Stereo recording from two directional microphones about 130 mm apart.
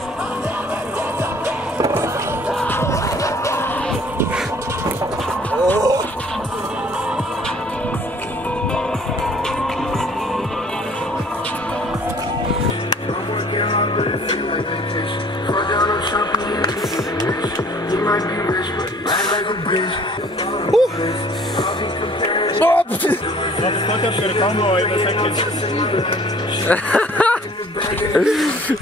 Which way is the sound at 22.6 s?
15° left (ahead or behind).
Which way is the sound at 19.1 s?
35° left (ahead or behind).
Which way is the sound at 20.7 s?
Centre (ahead or behind).